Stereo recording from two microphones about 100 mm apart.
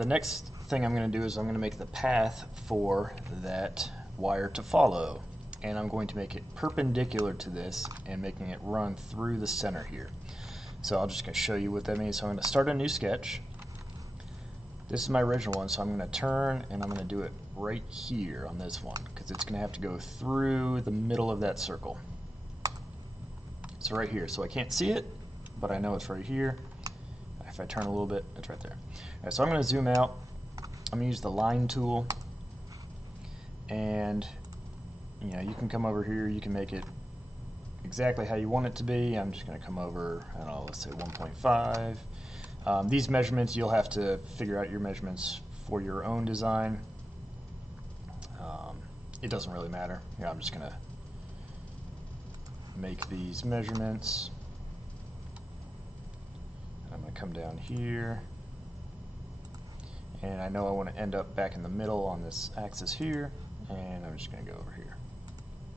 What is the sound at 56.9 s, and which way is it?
Speech, 10° right (ahead or behind).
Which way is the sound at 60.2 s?
10° right (ahead or behind).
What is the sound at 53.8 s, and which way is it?
Speech, 15° right (ahead or behind).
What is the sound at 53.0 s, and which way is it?
Speech, centre (ahead or behind).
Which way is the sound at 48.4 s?
10° right (ahead or behind).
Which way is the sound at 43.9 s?
5° right (ahead or behind).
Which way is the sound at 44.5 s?
15° right (ahead or behind).